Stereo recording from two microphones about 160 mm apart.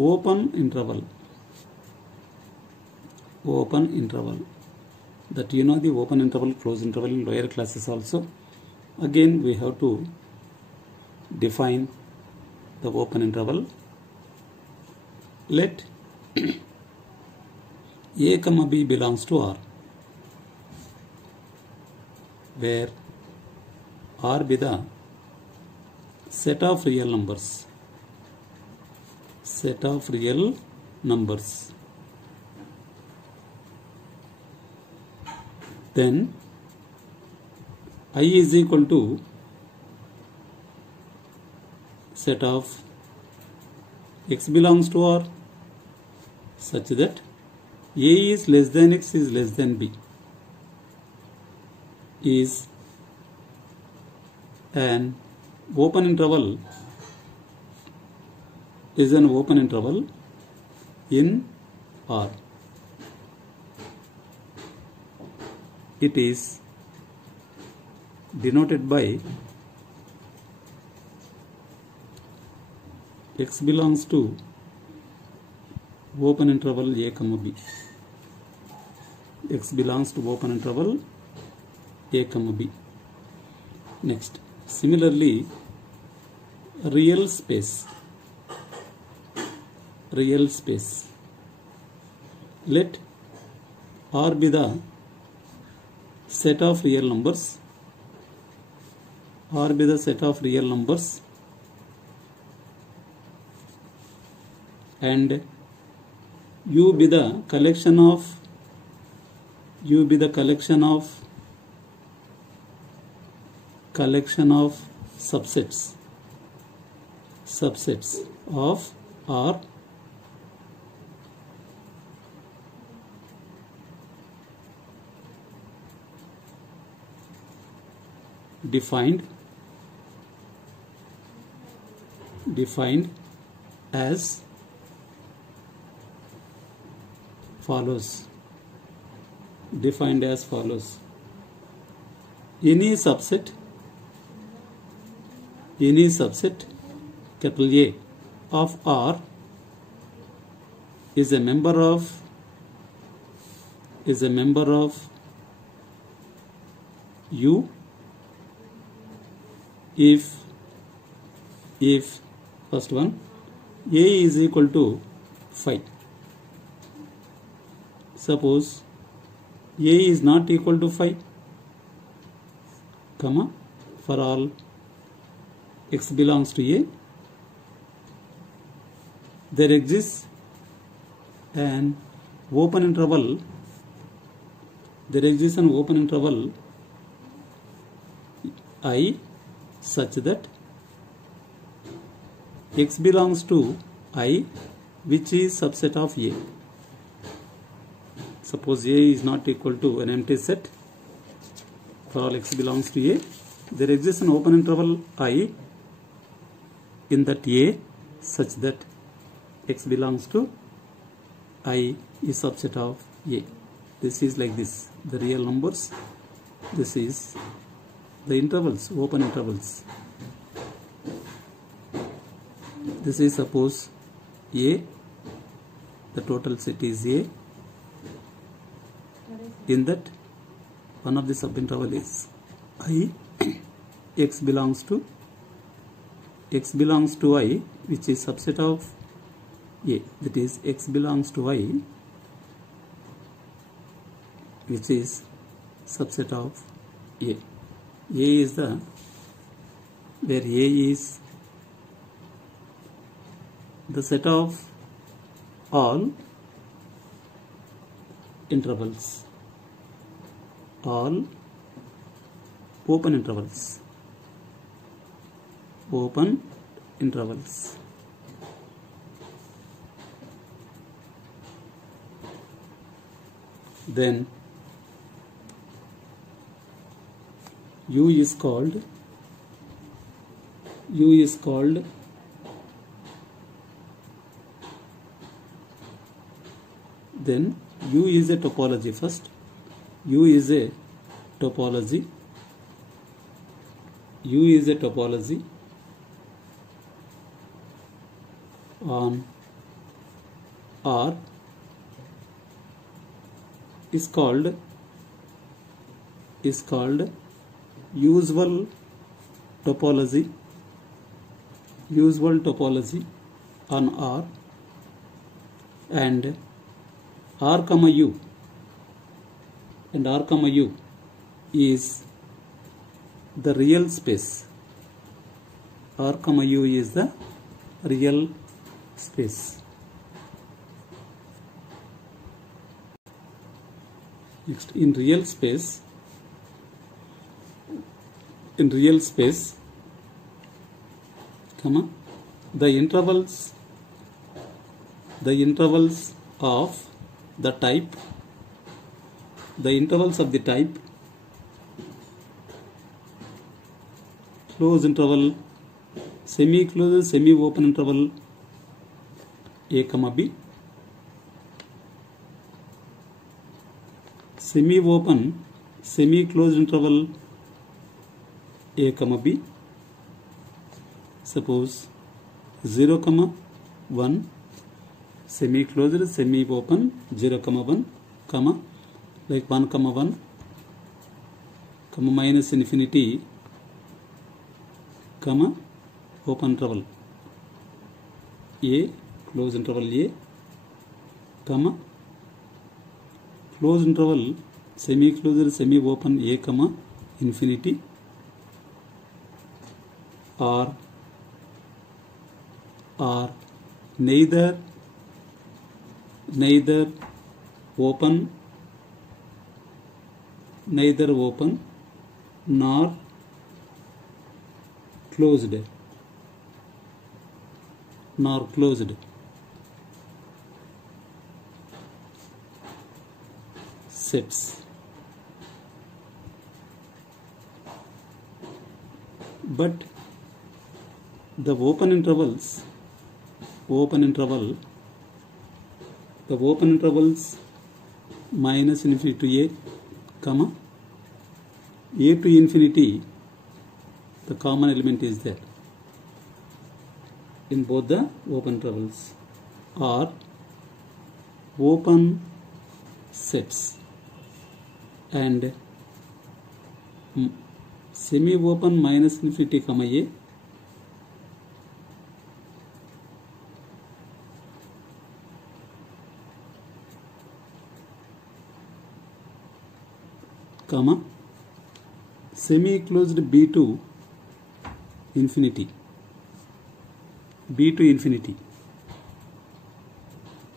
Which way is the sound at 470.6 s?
30° left (ahead or behind).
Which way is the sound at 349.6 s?
35° left (ahead or behind).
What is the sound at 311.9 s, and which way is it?
A man's voice, 20° left (ahead or behind).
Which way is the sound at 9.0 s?
30° left (ahead or behind).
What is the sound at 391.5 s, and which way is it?
Speech, 40° left (ahead or behind).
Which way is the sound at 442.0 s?
25° left (ahead or behind).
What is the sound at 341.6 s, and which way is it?
Speech, 30° left (ahead or behind).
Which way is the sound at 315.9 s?
25° left (ahead or behind).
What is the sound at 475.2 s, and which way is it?
Speech, 25° left (ahead or behind).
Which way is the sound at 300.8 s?
25° left (ahead or behind).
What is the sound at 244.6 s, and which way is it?
Speech, 20° left (ahead or behind).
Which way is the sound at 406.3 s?
30° left (ahead or behind).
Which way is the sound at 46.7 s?
35° left (ahead or behind).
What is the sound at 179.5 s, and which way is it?
A man's voice, 25° left (ahead or behind).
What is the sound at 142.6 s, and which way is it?
Speech, 30° left (ahead or behind).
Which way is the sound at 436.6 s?
35° left (ahead or behind).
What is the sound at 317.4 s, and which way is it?
A man's voice, 25° left (ahead or behind).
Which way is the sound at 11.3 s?
20° left (ahead or behind).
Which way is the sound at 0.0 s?
30° left (ahead or behind).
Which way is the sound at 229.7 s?
20° left (ahead or behind).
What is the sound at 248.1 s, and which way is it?
Speech, 15° left (ahead or behind).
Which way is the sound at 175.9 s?
30° left (ahead or behind).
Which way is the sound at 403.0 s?
25° left (ahead or behind).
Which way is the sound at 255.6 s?
15° left (ahead or behind).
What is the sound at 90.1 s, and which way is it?
Speech, 30° left (ahead or behind).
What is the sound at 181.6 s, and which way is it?
A man's voice, 25° left (ahead or behind).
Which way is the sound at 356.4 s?
35° left (ahead or behind).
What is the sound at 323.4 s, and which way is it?
Speech, 20° left (ahead or behind).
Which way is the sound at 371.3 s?
30° left (ahead or behind).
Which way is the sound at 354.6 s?
40° left (ahead or behind).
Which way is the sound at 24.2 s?
25° left (ahead or behind).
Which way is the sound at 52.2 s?
30° left (ahead or behind).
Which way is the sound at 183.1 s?
20° left (ahead or behind).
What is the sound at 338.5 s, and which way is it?
Speech, 30° left (ahead or behind).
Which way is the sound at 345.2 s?
25° left (ahead or behind).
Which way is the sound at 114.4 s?
25° left (ahead or behind).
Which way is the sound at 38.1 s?
30° left (ahead or behind).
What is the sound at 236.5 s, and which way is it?
Speech, 20° left (ahead or behind).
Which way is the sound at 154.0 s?
30° left (ahead or behind).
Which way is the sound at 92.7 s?
30° left (ahead or behind).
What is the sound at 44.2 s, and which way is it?
Speech, 30° left (ahead or behind).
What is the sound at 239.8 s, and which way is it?
Speech, 15° left (ahead or behind).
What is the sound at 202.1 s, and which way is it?
A man's voice, 20° left (ahead or behind).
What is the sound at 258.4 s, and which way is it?
Speech, 35° left (ahead or behind).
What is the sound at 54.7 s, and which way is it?
A man's voice, 25° left (ahead or behind).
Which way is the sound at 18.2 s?
30° left (ahead or behind).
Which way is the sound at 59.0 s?
30° left (ahead or behind).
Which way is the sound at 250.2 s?
20° left (ahead or behind).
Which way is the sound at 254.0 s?
15° left (ahead or behind).